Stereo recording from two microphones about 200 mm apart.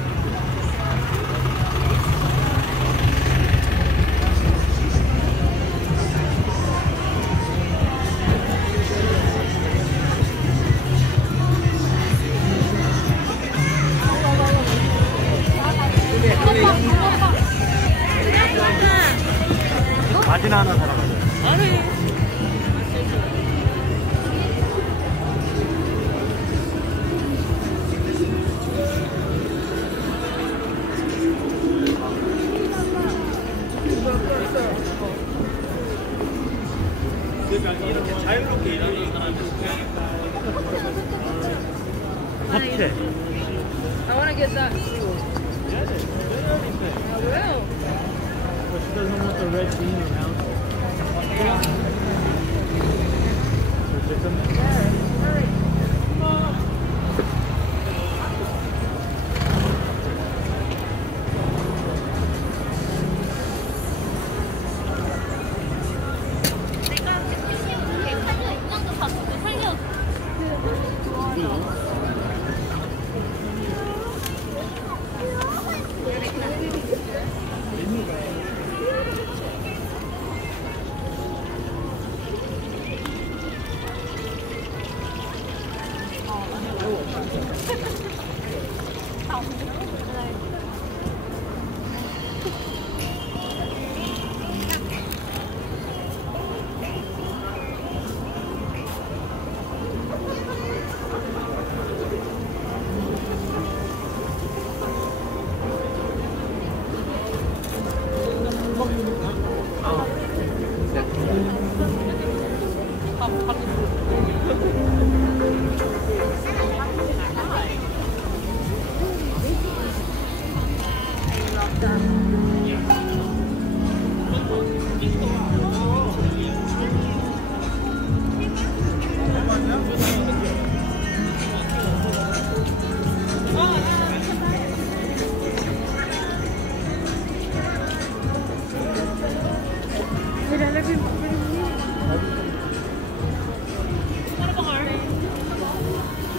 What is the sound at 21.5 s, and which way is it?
Music, 50° right (ahead or behind).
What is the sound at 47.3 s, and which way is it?
Speech, 50° left (ahead or behind).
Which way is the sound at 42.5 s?
55° left (ahead or behind).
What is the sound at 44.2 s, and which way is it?
Speech, 50° left (ahead or behind).